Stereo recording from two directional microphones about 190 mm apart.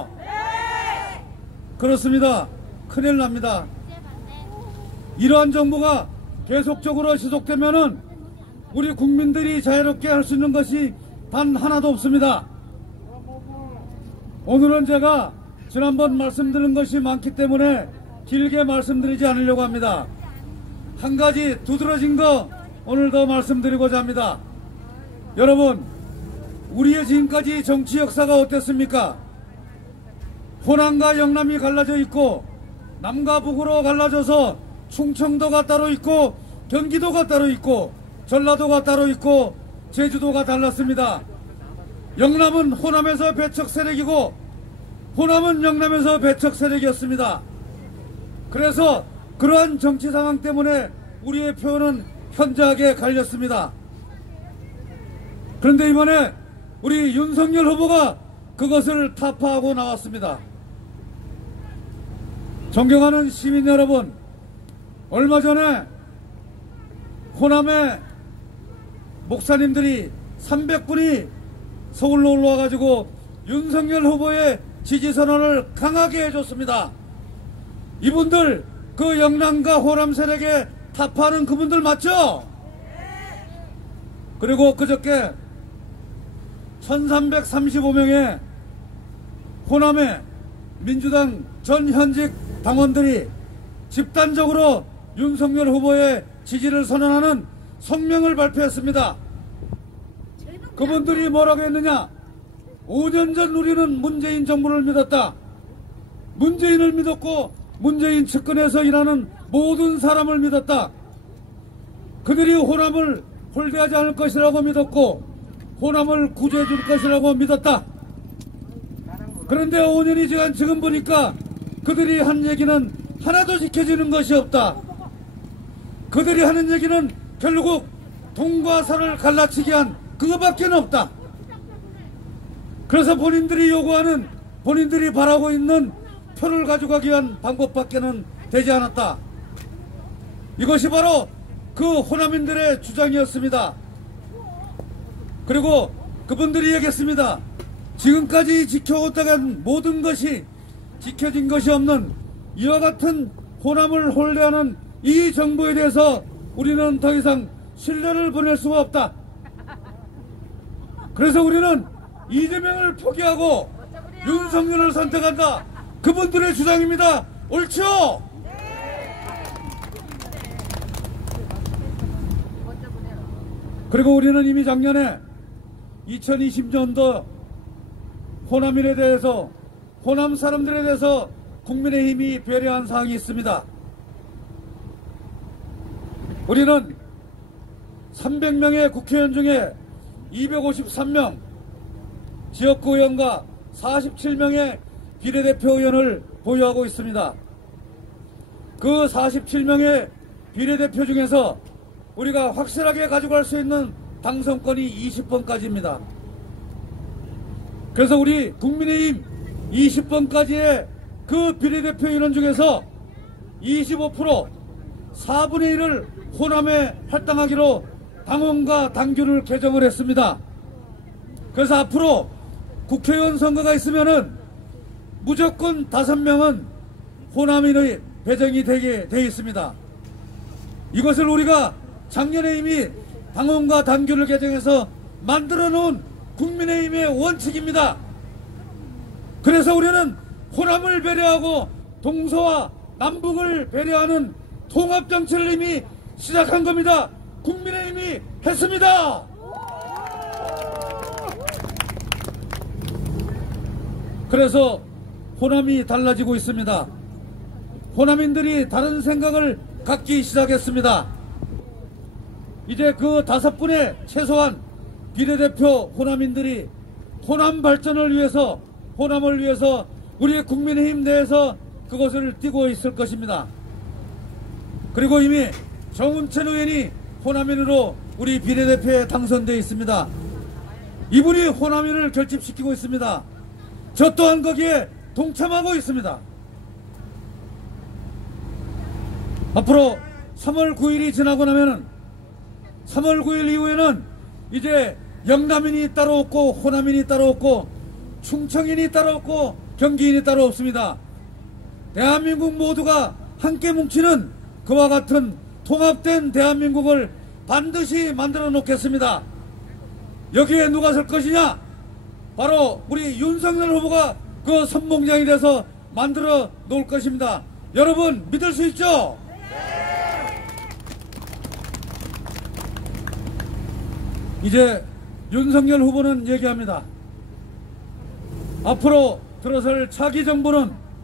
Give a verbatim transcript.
네. 그렇습니다. 큰일 납니다. 이러한 정부가 계속적으로 지속되면은 우리 국민들이 자유롭게 할 수 있는 것이 단 하나도 없습니다. 오늘은 제가 지난번 말씀드린 것이 많기 때문에 길게 말씀드리지 않으려고 합니다. 한 가지 두드러진 거 오늘 더 말씀드리고자 합니다. 여러분, 우리의 지금까지 정치 역사가 어땠습니까? 호남과 영남이 갈라져 있고 남과 북으로 갈라져서 충청도가 따로 있고 경기도가 따로 있고 전라도가 따로 있고 제주도가 달랐습니다. 영남은 호남에서 배척 세력이고 호남은 영남에서 배척 세력이었습니다. 그래서 그러한 정치 상황 때문에 우리의 표현은 현저하게 갈렸습니다. 그런데 이번에 우리 윤석열 후보가 그것을 타파하고 나왔습니다. 존경하는 시민 여러분, 얼마 전에 호남의 목사님들이 삼백 분이 서울로 올라와가지고 윤석열 후보의 지지선언을 강하게 해줬습니다. 이분들 그 영남과 호남 세력에 타파하는 그분들 맞죠? 그리고 그저께 천삼백삼십오 명의 호남의 민주당 전 현직 당원들이 집단적으로 윤석열 후보의 지지를 선언하는 성명을 발표했습니다. 그분들이 뭐라고 했느냐? 오 년 전 우리는 문재인 정부를 믿었다. 문재인을 믿었고 문재인 측근에서 일하는 모든 사람을 믿었다. 그들이 호남을 홀대하지 않을 것이라고 믿었고 호남을 구제해 줄 것이라고 믿었다. 그런데 오 년이 지난 지금 보니까 그들이 한 얘기는 하나도 지켜지는 것이 없다. 그들이 하는 얘기는 결국 동과 서를 갈라치게 한 그거밖에 없다. 그래서 본인들이 요구하는, 본인들이 바라고 있는 표를 가져가기 위한 방법밖에는 되지 않았다. 이것이 바로 그 호남인들의 주장이었습니다. 그리고 그분들이 얘기했습니다. 지금까지 지켜오다간 모든 것이 지켜진 것이 없는 이와 같은 호남을 홀대하는 이 정부에 대해서 우리는 더 이상 신뢰를 보낼 수가 없다. 그래서 우리는 이재명을 포기하고 윤석열을 선택한다. 그분들의 주장입니다. 옳죠? 그리고 우리는 이미 작년에 이천이십 년도 호남인에 대해서 호남 사람들에 대해서 국민의힘이 배려한 사항이 있습니다. 우리는 삼백 명의 국회의원 중에 이백오십삼 명 지역구 의원과 사십칠 명의 비례대표 의원을 보유하고 있습니다. 그 사십칠 명의 비례대표 중에서 우리가 확실하게 가져갈 수 있는 당선권이 이십 번까지입니다. 그래서 우리 국민의힘 이십 번까지의 그 비례대표 인원 중에서 이십오 퍼센트 사분의 일을 호남에 할당하기로 당원과 당규를 개정을 했습니다. 그래서 앞으로 국회의원 선거가 있으면은 무조건 다섯 명은 호남인의 배정이 되게 돼 있습니다. 이것을 우리가 작년에 이미 당원과 당규를 개정해서 만들어 놓은 국민의힘의 원칙입니다. 그래서 우리는 호남을 배려하고 동서와 남북을 배려하는 통합정치를 이미 시작한 겁니다. 국민의힘이 했습니다. 그래서 호남이 달라지고 있습니다. 호남인들이 다른 생각을 갖기 시작했습니다. 이제 그 다섯 분의 최소한 비례대표 호남인들이 호남 발전을 위해서, 호남을 위해서 우리 국민의힘 내에서 그것을 띄고 있을 것입니다. 그리고 이미 정운천 의원이 호남인으로 우리 비례대표에 당선되어 있습니다. 이분이 호남인을 결집시키고 있습니다. 저 또한 거기에 동참하고 있습니다. 앞으로 삼월 구일이 지나고 나면은 삼월 구일 이후에는 이제 영남인이 따로 없고 호남인이 따로 없고 충청인이 따로 없고 경기인이 따로 없습니다. 대한민국 모두가 함께 뭉치는 그와 같은 통합된 대한민국을 반드시 만들어 놓겠습니다. 여기에 누가 설 것이냐? 바로 우리 윤석열 후보가 그 선봉장이 돼서 만들어 놓을 것입니다. 여러분 믿을 수 있죠? 네. 이제 윤석열 후보는 얘기합니다. 앞으로 들어설 차기 정부는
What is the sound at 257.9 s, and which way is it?
A man's voice, 30° left (ahead or behind).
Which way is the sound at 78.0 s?
30° left (ahead or behind).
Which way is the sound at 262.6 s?
30° left (ahead or behind).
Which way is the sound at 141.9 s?
30° left (ahead or behind).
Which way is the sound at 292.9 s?
30° left (ahead or behind).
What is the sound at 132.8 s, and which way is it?
A man's voice, 30° left (ahead or behind).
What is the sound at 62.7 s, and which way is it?
A man's voice, 30° left (ahead or behind).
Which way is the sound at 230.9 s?
30° left (ahead or behind).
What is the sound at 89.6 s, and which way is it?
A man's voice, 30° left (ahead or behind).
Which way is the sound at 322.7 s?
35° right (ahead or behind).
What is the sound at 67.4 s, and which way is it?
A man's voice, 30° left (ahead or behind).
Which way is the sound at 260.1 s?
30° left (ahead or behind).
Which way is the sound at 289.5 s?
30° left (ahead or behind).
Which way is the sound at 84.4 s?
30° left (ahead or behind).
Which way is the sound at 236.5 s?
30° left (ahead or behind).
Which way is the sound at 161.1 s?
30° left (ahead or behind).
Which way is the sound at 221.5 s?
30° left (ahead or behind).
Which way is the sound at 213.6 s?
30° left (ahead or behind).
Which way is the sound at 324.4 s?
30° left (ahead or behind).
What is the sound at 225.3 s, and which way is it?
A man's voice, 30° left (ahead or behind).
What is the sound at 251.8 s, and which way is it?
Run, 30° left (ahead or behind).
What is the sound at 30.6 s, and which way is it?
A man's voice, 30° left (ahead or behind).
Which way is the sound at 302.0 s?
30° left (ahead or behind).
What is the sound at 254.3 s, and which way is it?
A man's voice, 30° left (ahead or behind).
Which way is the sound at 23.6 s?
30° left (ahead or behind).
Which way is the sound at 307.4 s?
30° left (ahead or behind).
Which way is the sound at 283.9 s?
30° left (ahead or behind).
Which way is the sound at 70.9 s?
30° left (ahead or behind).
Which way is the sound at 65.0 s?
30° left (ahead or behind).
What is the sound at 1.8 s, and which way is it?
A man's voice, 30° left (ahead or behind).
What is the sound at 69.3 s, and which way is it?
A man's voice, 30° left (ahead or behind).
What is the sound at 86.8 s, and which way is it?
A man's voice, 30° left (ahead or behind).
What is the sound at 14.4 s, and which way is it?
A man's voice, 30° left (ahead or behind).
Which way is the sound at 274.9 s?
30° left (ahead or behind).